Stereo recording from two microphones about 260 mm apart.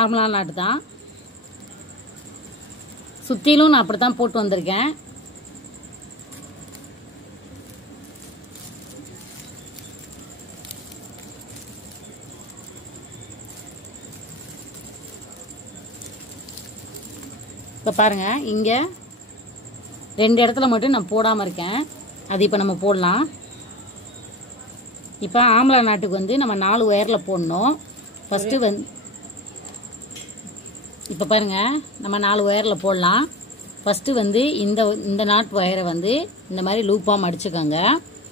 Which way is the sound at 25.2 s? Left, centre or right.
Left.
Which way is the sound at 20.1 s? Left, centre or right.
Centre.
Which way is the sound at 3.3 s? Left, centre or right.
Left.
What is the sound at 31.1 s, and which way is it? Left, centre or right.
A woman's voice, left.